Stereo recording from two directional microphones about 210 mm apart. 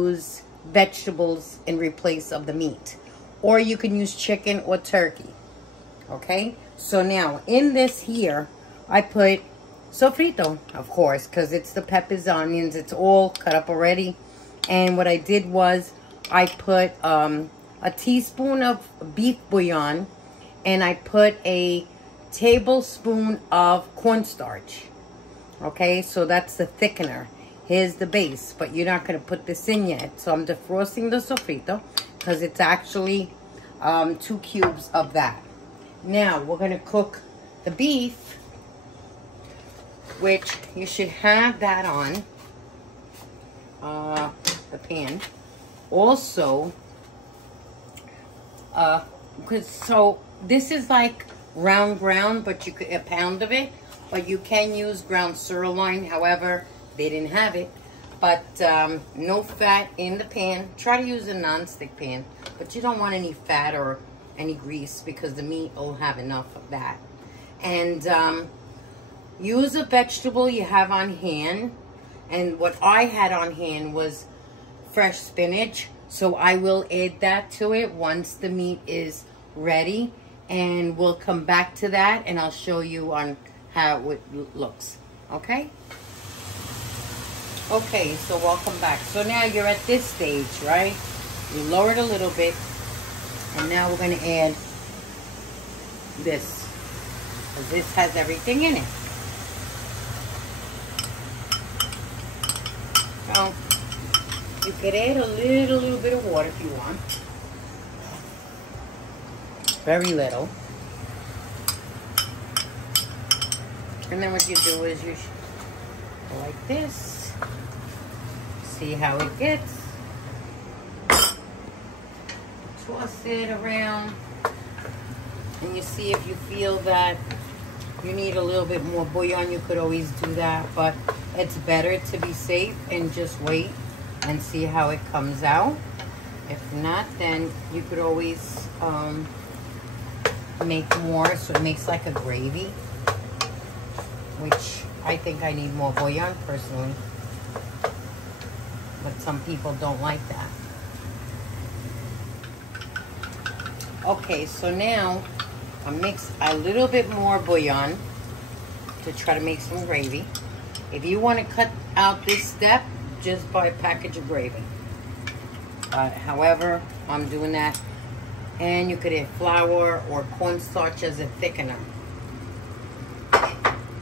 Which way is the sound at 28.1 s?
Centre (ahead or behind).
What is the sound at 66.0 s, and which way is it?
Speech, 45° right (ahead or behind).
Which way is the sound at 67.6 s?
45° right (ahead or behind).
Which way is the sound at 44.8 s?
55° right (ahead or behind).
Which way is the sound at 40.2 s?
55° right (ahead or behind).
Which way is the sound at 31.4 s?
15° left (ahead or behind).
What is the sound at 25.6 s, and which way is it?
Speech, 5° left (ahead or behind).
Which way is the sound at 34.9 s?
20° left (ahead or behind).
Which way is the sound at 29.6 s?
Centre (ahead or behind).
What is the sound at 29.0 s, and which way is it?
Speech, 15° left (ahead or behind).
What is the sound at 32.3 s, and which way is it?
Speech, centre (ahead or behind).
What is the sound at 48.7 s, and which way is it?
A woman's voice, 55° right (ahead or behind).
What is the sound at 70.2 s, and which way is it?
A woman's voice, 45° right (ahead or behind).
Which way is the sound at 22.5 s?
Centre (ahead or behind).